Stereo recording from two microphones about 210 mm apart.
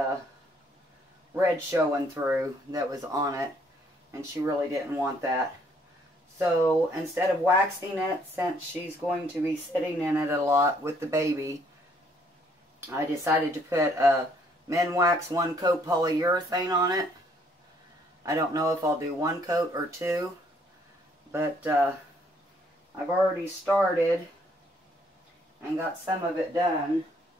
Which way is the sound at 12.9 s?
15° right (ahead or behind).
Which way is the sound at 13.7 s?
15° right (ahead or behind).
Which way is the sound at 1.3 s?
10° right (ahead or behind).